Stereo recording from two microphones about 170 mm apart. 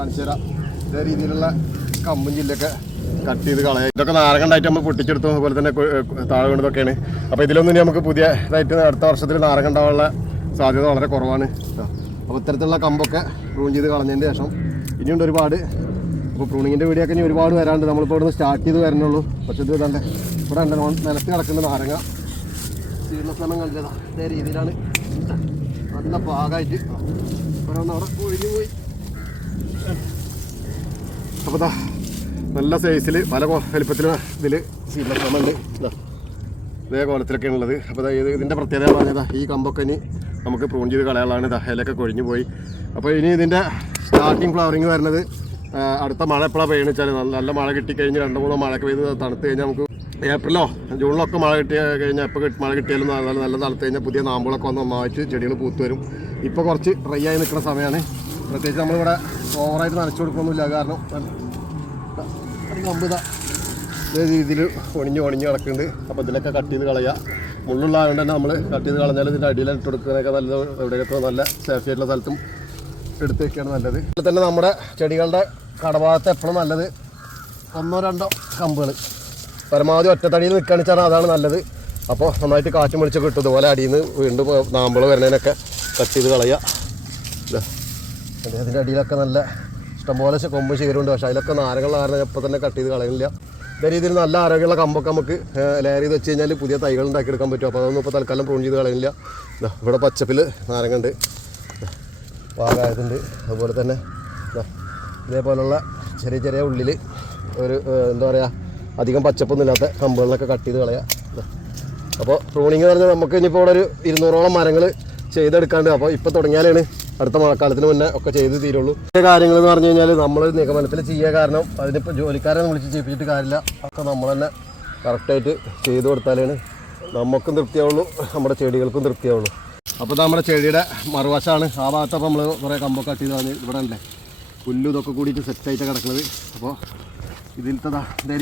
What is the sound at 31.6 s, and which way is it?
Speech, 20° right (ahead or behind).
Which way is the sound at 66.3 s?
30° left (ahead or behind).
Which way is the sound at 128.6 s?
20° left (ahead or behind).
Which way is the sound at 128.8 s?
5° right (ahead or behind).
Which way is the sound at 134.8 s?
10° left (ahead or behind).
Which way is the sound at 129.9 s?
10° left (ahead or behind).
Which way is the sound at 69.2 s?
20° left (ahead or behind).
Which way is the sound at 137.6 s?
15° left (ahead or behind).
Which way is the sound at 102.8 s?
15° right (ahead or behind).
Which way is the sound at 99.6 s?
15° right (ahead or behind).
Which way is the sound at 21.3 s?
25° right (ahead or behind).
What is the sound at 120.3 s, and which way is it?
Speech, 15° left (ahead or behind).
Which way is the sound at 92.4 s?
10° right (ahead or behind).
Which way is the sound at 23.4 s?
20° right (ahead or behind).